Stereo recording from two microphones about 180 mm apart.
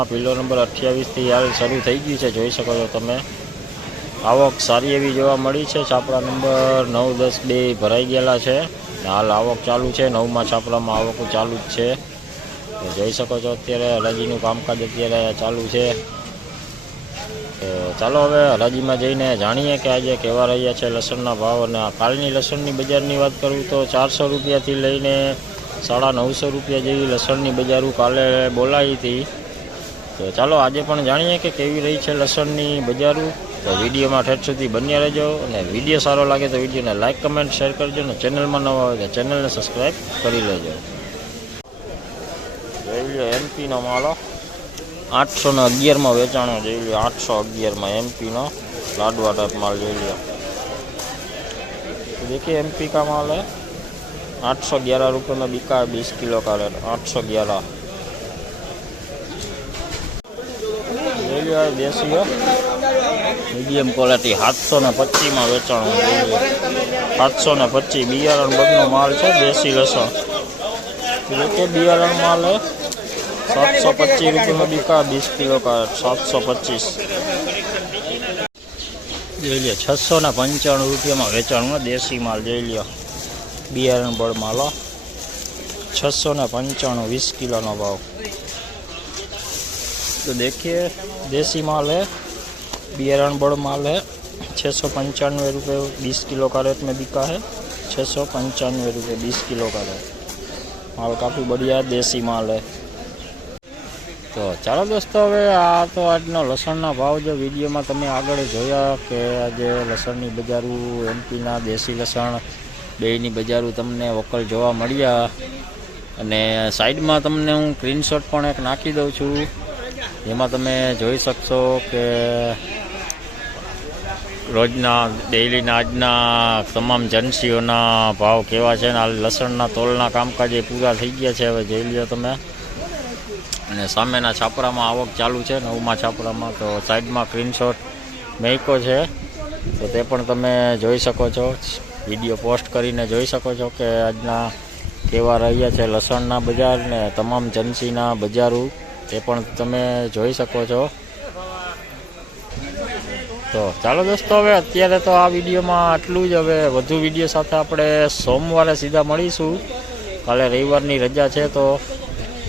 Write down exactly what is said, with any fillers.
Pillow number અઠ્યાવીસથી હાલ શરૂ થઈ ગઈ છે, જોઈ શકો છો તમે। આવક સારી એવી જોવા મળી છે। છાપરા નંબર નવ દસ બે ભરાઈ ગયેલા છે, હાલ આવક ચાલુ છે। નવમાં છાપરામાં આવક ચાલુ જ છે, જોઈ શકો છો। અત્યારે હરાજીનું કામકાજ અત્યારે ચાલુ છે। ચાલો હવે હરાજીમાં જઈને જાણીએ કે આજે કેવા રહ્યા છે લસણના ભાવ। અને કાલની લસણની બજારની વાત કરું તો ચારસો રૂપિયાથી લઈને સાડા નવસો રૂપિયા જેવી લસણની બજારો કાલે બોલાવી હતી। તો ચાલો આજે પણ જાણીએ કે કેવી રહી છે લસણની બજારો। તો વિડીયોમાં ઠેઠ સુધી બન્યા રહેજો, અને વિડીયો સારો લાગે તો વિડીયોને લાઇક કમેન્ટ શેર કરજો, અને ચેનલમાં નવા હોય તો ચેનલને સબસ્ક્રાઈબ કરી લેજો। જોઈ લો એમપીનો માલો આઠસો ને અગિયારમાં વેચાણો, જોઈ લો આઠસો અગિયારમાં एमपी નો लाडवा टाइप माल જોઈ લો। देखिए एमपी का माल है आठ सौ ग्यारह रुपये में बिका है, बीस किलो का रेट आठ सौ ग्यारह। જોઈ લો देसी मीडियम क्वालिटी सात सौ ने पच्चीस में वेचाणो, सात सौ ने पच्चीस बियारण बगनो माल है देसी लसण। देखिए बियारण माल है सात सौ पच्चीस रुपये में बिका, बीस किलो का सात सौ पच्चीस। જોઈ લો छसो ने पंचाणु रुपया में वेचाणु देसी माल, જોઈ લો बियारण बड़ माल छसो ने पंचाणु वीस किलो नो भाव। तो देखिए देसी माल है, बियारण बड़ माल है, छः सौ पंचानवे रुपये बीस किलो का रेट में बिका है, छः सौ पंचानवे रुपये बीस किलो का रेट। माल काफ़ी बढ़िया देसी माल है। तो चलो दोस्तों हवे आ तो आजनो लसणना भाव जो विडियो में तमे आगळ जोया के आज लसणनी बजारू एमपीना देसी लसण बेयनी बजारू तमने वकल जोवा मळ्या। अने साइड में तमने हूँ स्क्रीनशॉट पण एक नाखी दऊं छूं, जेमां तमे जोई शकशो के रोजना डेलीना आजना तमाम जनसीओना भाव केवा छे। लसणना तोलना कामकाजे पूरा थई गया छे, हवे जोई लो तमे। અને સામેના છાપરામાં આવક ચાલુ છે, નવમા છાપરામાં। તો સાઈડમાં સ્ક્રીનશોટ મેકો છે, તો તે પણ તમે જોઈ શકો છો। વિડીયો પોસ્ટ કરીને જોઈ શકો છો કે આજના કેવા રહ્યા છે લસણના બજાર ને તમામ જનસીના બજારો, તે પણ તમે જોઈ શકો છો। તો ચાલો દોસ્તો હવે અત્યારે તો આ વિડીયોમાં આટલું જ। હવે વધુ વિડીયો સાથે આપણે સોમવારે સીધા મળીશું। કાલે રવિવારની રજા છે, તો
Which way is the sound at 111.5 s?
15° left (ahead or behind).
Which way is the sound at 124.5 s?
10° left (ahead or behind).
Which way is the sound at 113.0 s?
5° left (ahead or behind).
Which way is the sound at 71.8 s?
Centre (ahead or behind).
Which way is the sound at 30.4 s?
10° right (ahead or behind).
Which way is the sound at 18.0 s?
10° right (ahead or behind).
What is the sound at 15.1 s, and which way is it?
Speech, 10° right (ahead or behind).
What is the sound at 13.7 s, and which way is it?
Speech, 5° right (ahead or behind).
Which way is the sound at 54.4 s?
Centre (ahead or behind).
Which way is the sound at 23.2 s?
10° right (ahead or behind).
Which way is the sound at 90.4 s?
10° left (ahead or behind).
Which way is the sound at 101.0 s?
Centre (ahead or behind).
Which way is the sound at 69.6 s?
Centre (ahead or behind).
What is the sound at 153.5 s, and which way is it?
Speech, centre (ahead or behind).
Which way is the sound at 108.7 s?
10° left (ahead or behind).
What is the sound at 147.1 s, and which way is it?
Speech, centre (ahead or behind).